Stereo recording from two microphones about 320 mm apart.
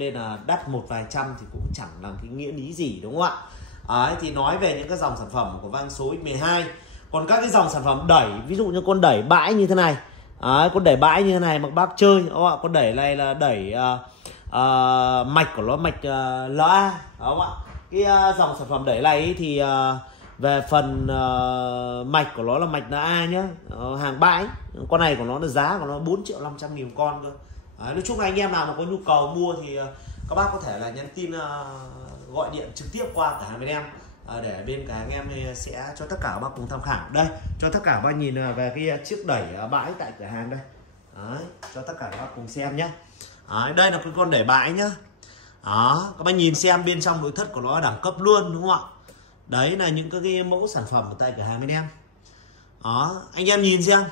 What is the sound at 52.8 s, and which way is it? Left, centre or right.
A man's voice, centre.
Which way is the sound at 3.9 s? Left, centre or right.
Centre.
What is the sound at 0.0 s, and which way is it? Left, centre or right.
Speech, centre.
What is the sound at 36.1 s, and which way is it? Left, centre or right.
Speech, centre.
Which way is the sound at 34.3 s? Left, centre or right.
Centre.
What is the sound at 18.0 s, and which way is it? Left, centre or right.
A man's voice, left.